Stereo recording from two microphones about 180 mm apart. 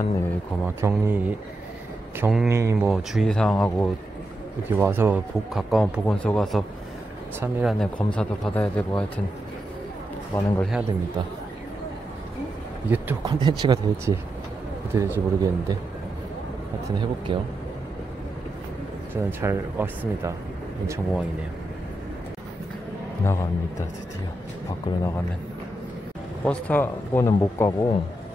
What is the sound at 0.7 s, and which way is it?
A man's voice, 15° right (ahead or behind).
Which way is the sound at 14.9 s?
15° right (ahead or behind).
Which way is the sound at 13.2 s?
25° right (ahead or behind).